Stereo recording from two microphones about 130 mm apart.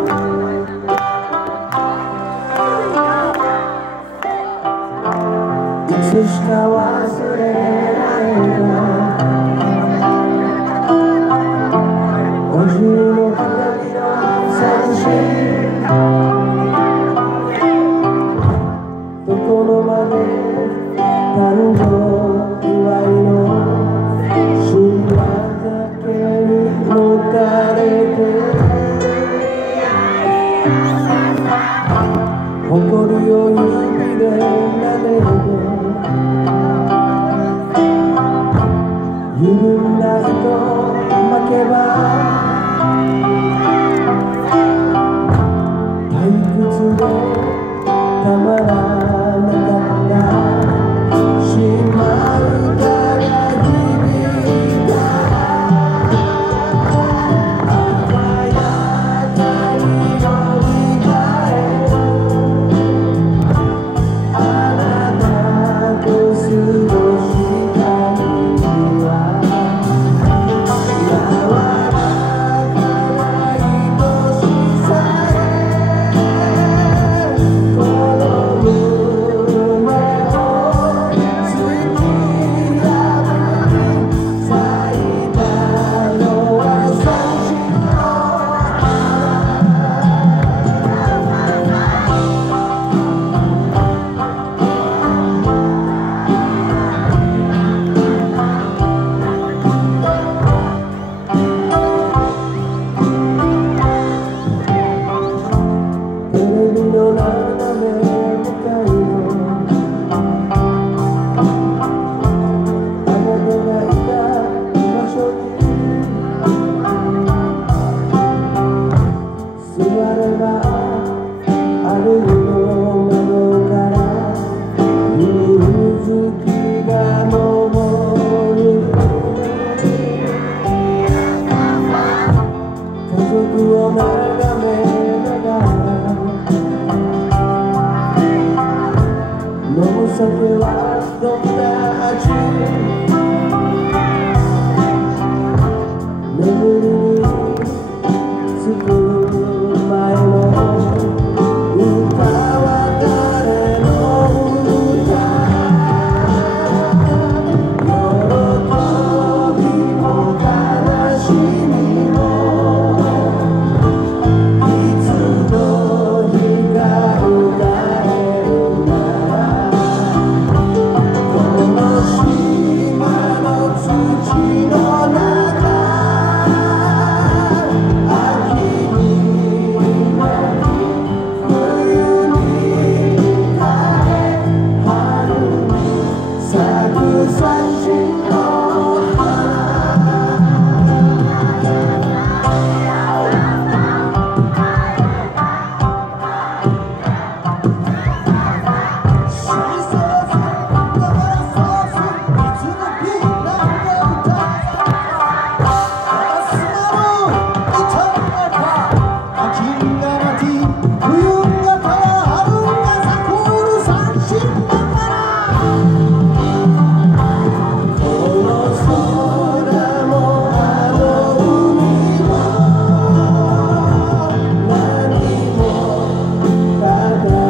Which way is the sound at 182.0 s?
45° left (ahead or behind).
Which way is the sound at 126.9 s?
45° left (ahead or behind).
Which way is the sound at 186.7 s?
45° left (ahead or behind).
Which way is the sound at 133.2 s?
45° left (ahead or behind).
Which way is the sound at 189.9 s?
40° left (ahead or behind).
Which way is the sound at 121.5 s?
45° left (ahead or behind).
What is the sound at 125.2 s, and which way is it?
Music, 45° left (ahead or behind).